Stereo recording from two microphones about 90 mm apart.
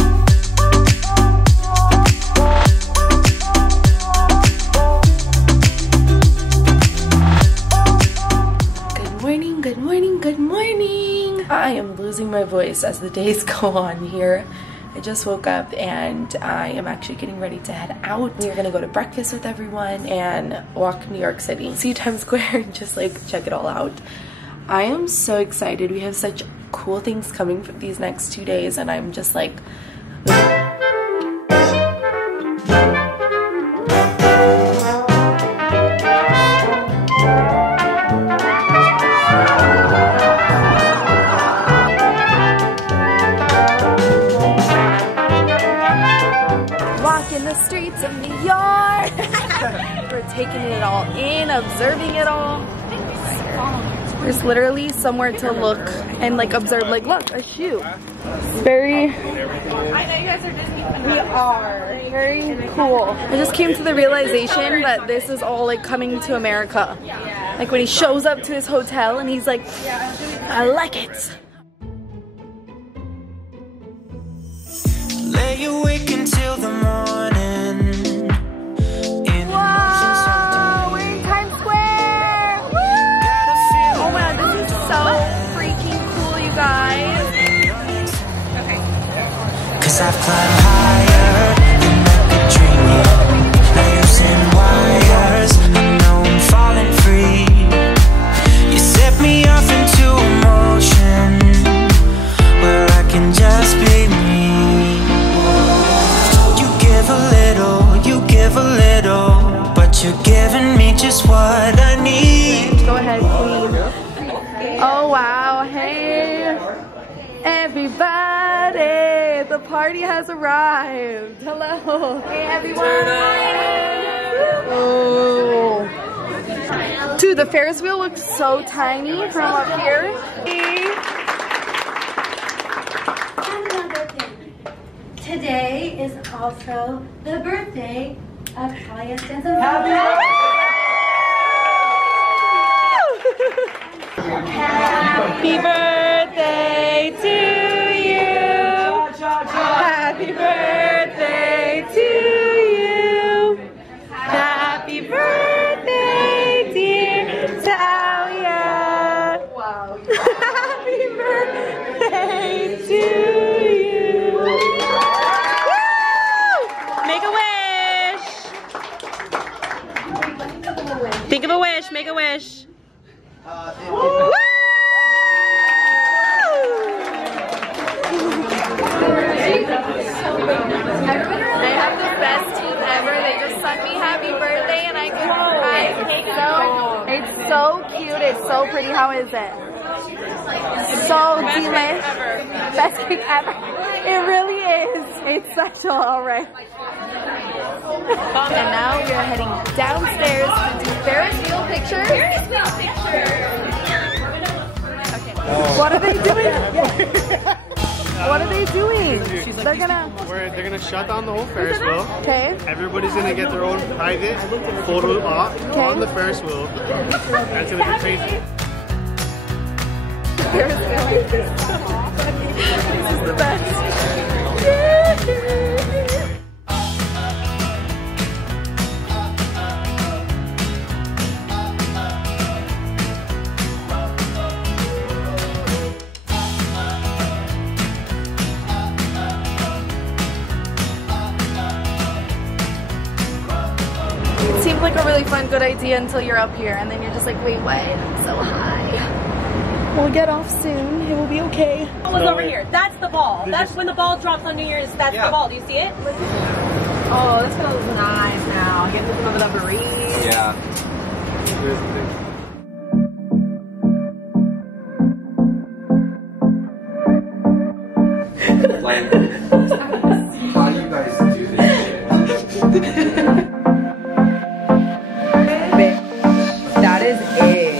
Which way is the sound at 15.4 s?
5° right (ahead or behind).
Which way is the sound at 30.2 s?
Centre (ahead or behind).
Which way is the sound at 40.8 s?
15° left (ahead or behind).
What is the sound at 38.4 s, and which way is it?
Music, centre (ahead or behind).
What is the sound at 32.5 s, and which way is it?
Brass instrument, centre (ahead or behind).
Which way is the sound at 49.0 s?
20° left (ahead or behind).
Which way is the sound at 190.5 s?
20° right (ahead or behind).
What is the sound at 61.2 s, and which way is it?
Speech, 25° left (ahead or behind).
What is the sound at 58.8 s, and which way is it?
Speech, 10° left (ahead or behind).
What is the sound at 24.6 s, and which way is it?
A woman's voice, 15° left (ahead or behind).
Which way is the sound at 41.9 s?
Centre (ahead or behind).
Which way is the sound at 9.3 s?
10° right (ahead or behind).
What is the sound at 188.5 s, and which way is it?
A woman's voice, 20° right (ahead or behind).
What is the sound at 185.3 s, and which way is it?
Chatter, 30° right (ahead or behind).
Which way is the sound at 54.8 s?
10° right (ahead or behind).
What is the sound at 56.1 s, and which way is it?
Speech, 20° left (ahead or behind).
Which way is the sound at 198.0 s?
20° right (ahead or behind).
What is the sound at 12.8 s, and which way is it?
A woman's voice, 15° right (ahead or behind).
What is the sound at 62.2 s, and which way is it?
A woman's voice, 20° right (ahead or behind).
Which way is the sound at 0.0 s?
Centre (ahead or behind).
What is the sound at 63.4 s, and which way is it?
A woman's voice, 15° right (ahead or behind).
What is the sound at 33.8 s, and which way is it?
Music, centre (ahead or behind).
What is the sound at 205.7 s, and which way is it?
A woman's voice, 25° right (ahead or behind).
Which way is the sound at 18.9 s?
10° right (ahead or behind).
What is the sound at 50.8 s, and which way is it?
Speech, 15° left (ahead or behind).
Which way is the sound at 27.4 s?
5° right (ahead or behind).